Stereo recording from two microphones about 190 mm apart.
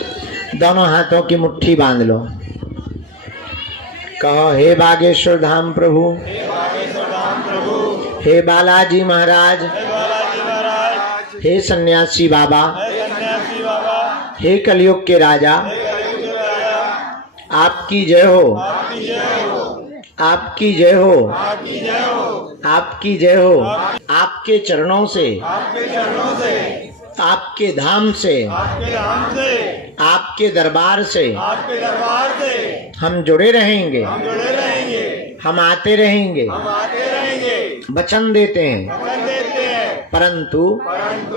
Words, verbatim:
दोनों हाथों की मुट्ठी बांध लो, कहो हे बागेश्वर धाम प्रभु, हे बालाजी महाराज, हे सन्यासी बाबा, हे कलयुग के राजा, आपकी जय हो, आपकी जय हो, आपकी जय हो। आपके चरणों से, आपके धाम से, आपके दरबार से हम जुड़े रहेंगे, हम आते रहेंगे, वचन देते हैं। परंतु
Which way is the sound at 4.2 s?
50° left (ahead or behind).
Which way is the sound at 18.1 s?
45° left (ahead or behind).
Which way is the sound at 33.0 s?
55° left (ahead or behind).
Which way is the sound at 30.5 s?
55° left (ahead or behind).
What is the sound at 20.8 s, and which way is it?
Speech, 50° left (ahead or behind).